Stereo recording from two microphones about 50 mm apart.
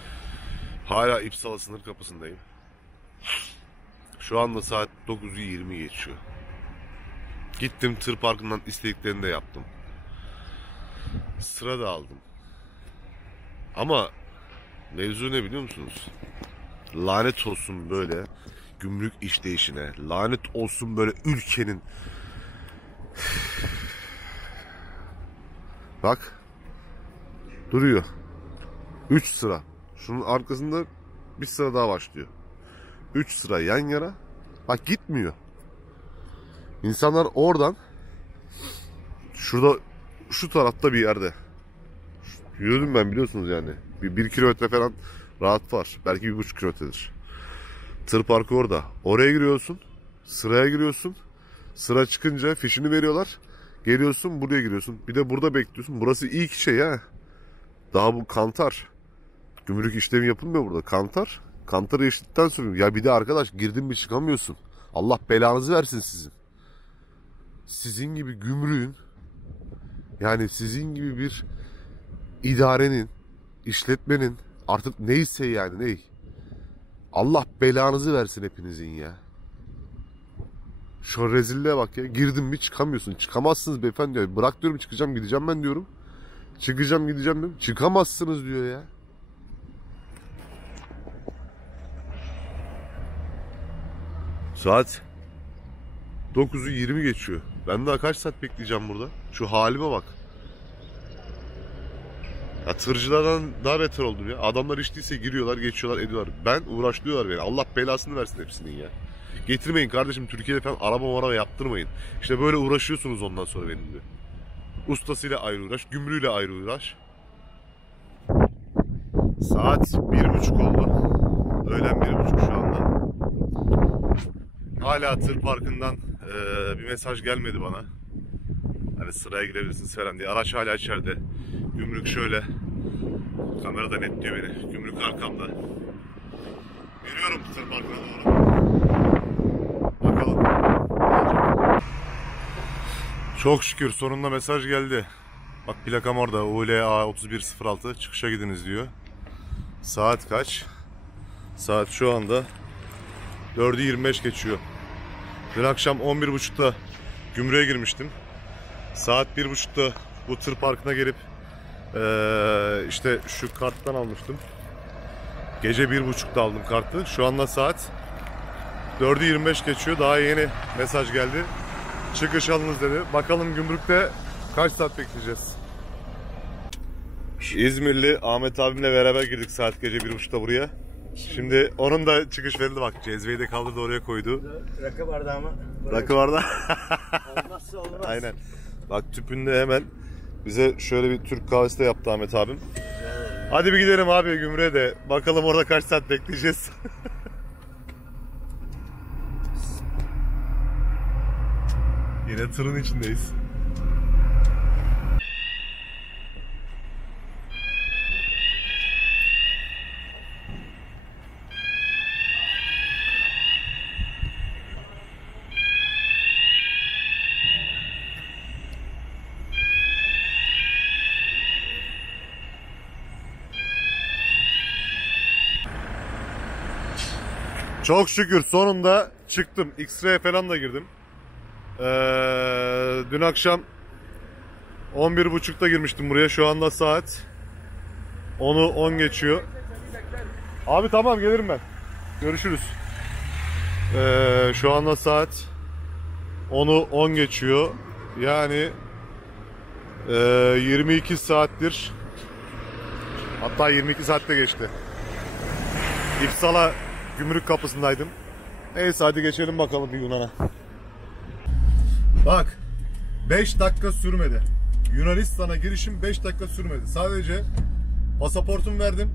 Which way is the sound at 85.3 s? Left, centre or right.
Left.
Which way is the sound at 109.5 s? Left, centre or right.
Left.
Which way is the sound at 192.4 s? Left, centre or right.
Left.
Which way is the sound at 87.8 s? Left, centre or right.
Left.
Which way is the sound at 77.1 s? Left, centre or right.
Left.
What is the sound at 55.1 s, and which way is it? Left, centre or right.
Speech, left.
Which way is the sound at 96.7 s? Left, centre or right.
Left.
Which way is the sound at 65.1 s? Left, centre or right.
Left.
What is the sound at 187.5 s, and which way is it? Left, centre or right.
Speech, left.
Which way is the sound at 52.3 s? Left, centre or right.
Left.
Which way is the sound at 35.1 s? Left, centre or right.
Left.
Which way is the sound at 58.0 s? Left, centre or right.
Left.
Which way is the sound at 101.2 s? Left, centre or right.
Left.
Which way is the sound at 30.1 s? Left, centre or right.
Left.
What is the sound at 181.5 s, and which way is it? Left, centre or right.
Speech, left.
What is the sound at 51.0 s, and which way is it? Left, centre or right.
Speech, left.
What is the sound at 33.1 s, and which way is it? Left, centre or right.
Speech, left.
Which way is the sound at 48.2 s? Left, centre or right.
Left.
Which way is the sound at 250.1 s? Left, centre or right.
Centre.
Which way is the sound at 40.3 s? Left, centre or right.
Left.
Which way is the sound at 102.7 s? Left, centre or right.
Left.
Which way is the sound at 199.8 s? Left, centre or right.
Left.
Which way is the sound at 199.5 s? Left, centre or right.
Centre.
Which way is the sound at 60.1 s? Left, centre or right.
Left.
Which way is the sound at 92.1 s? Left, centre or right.
Centre.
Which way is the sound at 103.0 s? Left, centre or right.
Left.